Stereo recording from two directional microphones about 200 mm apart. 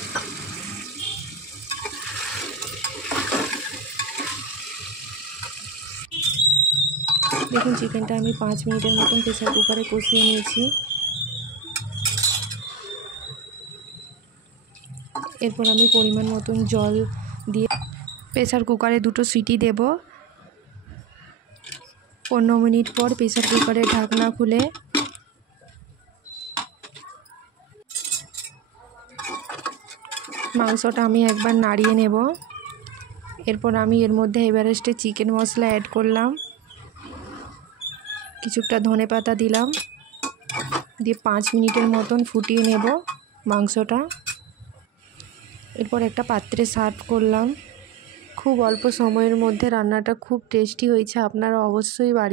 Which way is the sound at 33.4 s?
45° right (ahead or behind).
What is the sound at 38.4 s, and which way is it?
Speech, 45° right (ahead or behind).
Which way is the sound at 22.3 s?
45° right (ahead or behind).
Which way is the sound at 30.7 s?
45° right (ahead or behind).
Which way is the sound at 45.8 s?
45° right (ahead or behind).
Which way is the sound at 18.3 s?
55° right (ahead or behind).